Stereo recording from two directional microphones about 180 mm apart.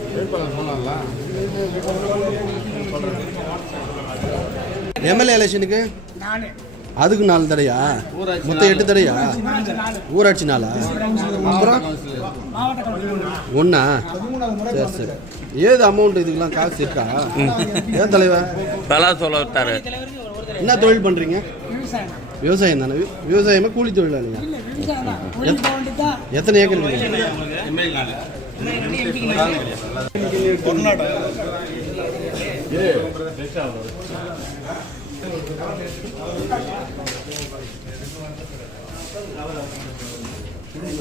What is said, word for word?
MLA எலெக்ஷனுக்கு அதுக்கு நாலு தடையா? மொத்தம் எட்டு தடையா? ஊராட்சி நாளா? அப்புறம் ஒன்றா? சரி சரி. ஏது அமௌண்ட் இதுக்கெல்லாம் காசு இருக்கா? ஏன் தலைவர் சொல்லிட்டாரு? என்ன தொழில் பண்ணுறீங்க? விவசாயம் தானே? விவசாயமா கூலி தொழிலாளியா? எத்தனை ஏக்கர்?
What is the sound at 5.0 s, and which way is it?
A man's voice, 40° right (ahead or behind).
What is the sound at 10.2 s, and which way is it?
A man's voice, 45° right (ahead or behind).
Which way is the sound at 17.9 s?
45° right (ahead or behind).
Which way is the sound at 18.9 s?
20° left (ahead or behind).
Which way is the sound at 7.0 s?
45° right (ahead or behind).